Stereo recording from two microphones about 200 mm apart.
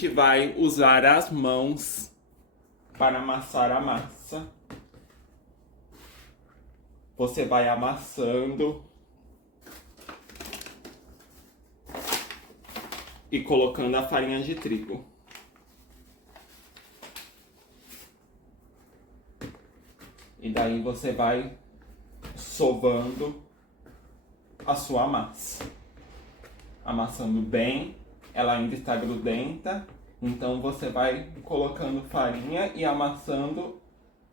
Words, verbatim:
que vai usar as mãos para amassar a massa. Você vai amassando e colocando a farinha de trigo. E daí você vai sovando a sua massa. Amassando bem, ela ainda está grudenta, então você vai colocando farinha e amassando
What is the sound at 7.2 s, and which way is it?
Speech, 40° left (ahead or behind).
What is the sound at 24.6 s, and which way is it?
Speech, 35° left (ahead or behind).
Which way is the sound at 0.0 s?
60° left (ahead or behind).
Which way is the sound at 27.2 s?
35° left (ahead or behind).